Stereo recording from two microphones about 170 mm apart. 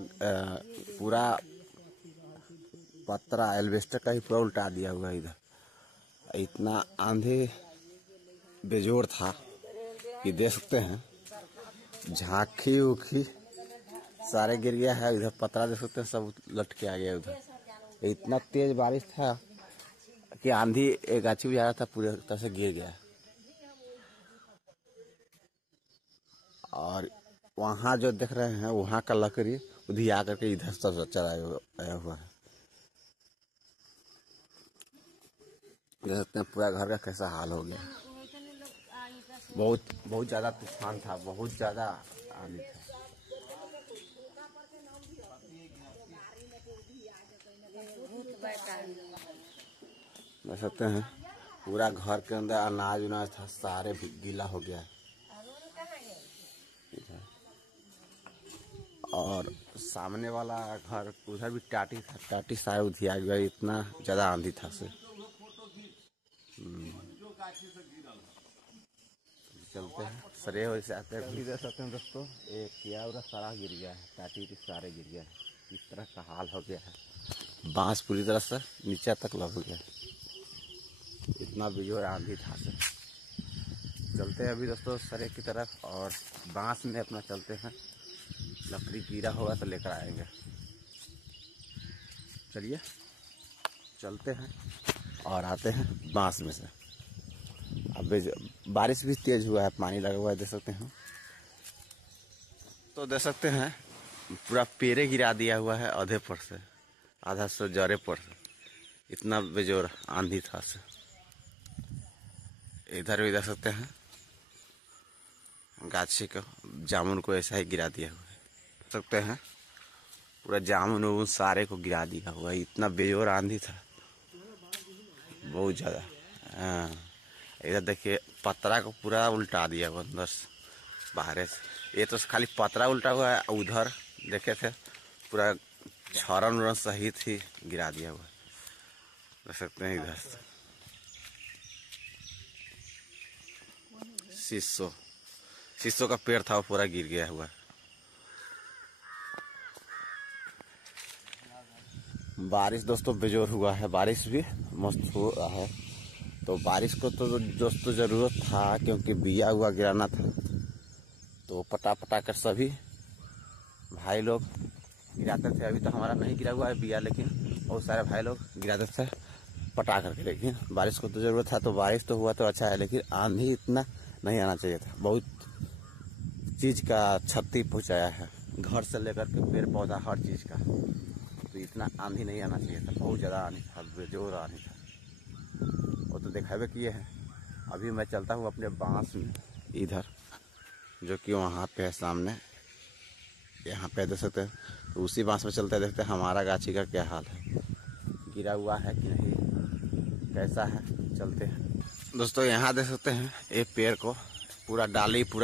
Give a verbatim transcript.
पूरा पत्रा एल्वेस्टर का ही पूरा उल्टा दिया हुआ इधर। इतना आंधी बेजोर था कि देख सकते हैं, झांकी उखी सारे गिर गया है। इधर पतरा देख सकते हैं, सब लटके आ गया उधर। इतना तेज बारिश था कि आंधी एक गाछी भी आ रहा था, पूरी तरह से गिर गया। और वहां जो देख रहे हैं, वहां का लकड़ी उधर आकर के इधर सब चलाया हुआ है। देख सकते हैं पूरा घर का कैसा हाल हो गया। बहुत बहुत ज्यादा तूफान था, बहुत ज्यादा आंधी था। देख सकते हैं पूरा घर के अंदर अनाज उनाज था, सारे गीला हो गया। और सामने वाला घर उधर भी टाटी था, टाटी सारे उधिया गया। इतना ज्यादा आंधी था से। चलते हैं सरे वैसे आते हैं। देख सकते हैं दोस्तों, एक किया पूरा सारा गिर गया है, टाटी भी सारे गिर गया है। इस तरह का हाल हो गया है। बांस पूरी तरह से नीचे तक लग गया। इतना बिजोर आंधी था से। चलते हैं अभी दोस्तों सरे की तरफ, और बांस में अपना चलते हैं। लकड़ी गिरा होगा तो लेकर आएंगे। चलिए चलते हैं और आते हैं बांस में से। अब बारिश भी तेज हुआ है, पानी लगा हुआ है, देख सकते हैं। तो देख सकते हैं पूरा पेड़े गिरा दिया हुआ है, आधे पर से आधा से जड़े पर से। इतना बेजोर आंधी था से। इधर भी देख सकते हैं गाछी को, जामुन को ऐसा ही गिरा दिया हुआ है। देख सकते हैं पूरा जामुन उन सारे को गिरा दिया हुआ है। इतना बेजोर आंधी था, बहुत ज्यादा। हाँ, इधर देखिए पतरा को पूरा उल्टा दिया हुआ अंदर से बाहर से। ये तो खाली पतरा उल्टा हुआ है, उधर देखे थे पूरा छरन उरन सहित ही गिरा दिया हुआ है। देख सकते हैं इधर से शीशो शीशो का पेड़ था, वो पूरा गिर गया हुआ है। बारिश दोस्तों बेजोर हुआ है, बारिश भी मस्त हो रहा है। तो बारिश को तो दोस्तों जरूरत था, क्योंकि बिया हुआ गिराना था। तो पटा पटा कर सभी भाई लोग गिराते थे। अभी तो हमारा नहीं गिरा हुआ है बिया, लेकिन बहुत सारे भाई लोग गिराते थे पटा करके। लेकिन बारिश को तो जरूरत था, तो बारिश तो हुआ तो अच्छा है, लेकिन आंधी इतना नहीं आना चाहिए था। बहुत चीज का क्षति पहुंचाया है, घर से लेकर के पेड़ पौधा हर चीज का। तो इतना आंधी नहीं आना चाहिए था, बहुत ज्यादा आंधी था, बेजोर आंधी था। वो तो दिखावे किए हैं। अभी मैं चलता हूँ अपने बांस में इधर, जो कि वहाँ पे है सामने, यहाँ पे देख सकते हैं। तो उसी बांस में चलते देखते हैं हमारा गाछी का क्या हाल है, गिरा हुआ है कि नहीं, कैसा है। चलते हैं दोस्तों। यहाँ देख सकते हैं एक पेड़ को पूरा डाली पूरा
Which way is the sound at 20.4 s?
10° left (ahead or behind).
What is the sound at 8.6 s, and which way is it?
Speech, 40° left (ahead or behind).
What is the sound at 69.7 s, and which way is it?
Speech, 20° right (ahead or behind).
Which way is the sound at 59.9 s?
5° right (ahead or behind).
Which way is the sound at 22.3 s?
30° left (ahead or behind).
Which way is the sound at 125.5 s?
15° right (ahead or behind).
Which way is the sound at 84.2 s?
10° right (ahead or behind).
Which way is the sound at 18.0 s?
20° left (ahead or behind).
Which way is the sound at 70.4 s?
10° right (ahead or behind).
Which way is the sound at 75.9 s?
5° left (ahead or behind).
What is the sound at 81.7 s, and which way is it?
Cricket, 15° right (ahead or behind).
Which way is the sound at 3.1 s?
20° left (ahead or behind).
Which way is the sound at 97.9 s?
15° left (ahead or behind).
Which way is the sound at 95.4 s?
10° left (ahead or behind).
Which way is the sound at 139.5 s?
10° left (ahead or behind).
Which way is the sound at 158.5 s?
30° left (ahead or behind).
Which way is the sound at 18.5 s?
35° left (ahead or behind).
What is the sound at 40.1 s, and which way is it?
Speech, 15° right (ahead or behind).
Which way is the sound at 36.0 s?
25° left (ahead or behind).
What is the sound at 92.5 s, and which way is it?
Speech, 10° right (ahead or behind).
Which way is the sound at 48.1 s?
65° right (ahead or behind).